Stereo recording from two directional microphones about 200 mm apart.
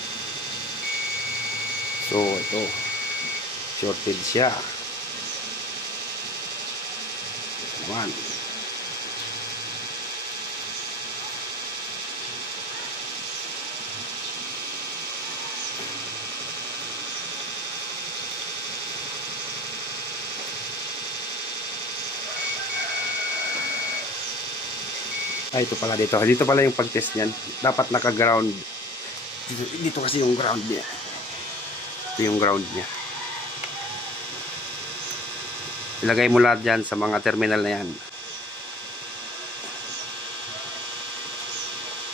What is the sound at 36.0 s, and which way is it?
Speech, centre (ahead or behind).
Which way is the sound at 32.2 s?
15° left (ahead or behind).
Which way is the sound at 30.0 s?
25° left (ahead or behind).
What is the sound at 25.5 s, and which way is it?
Speech, 15° left (ahead or behind).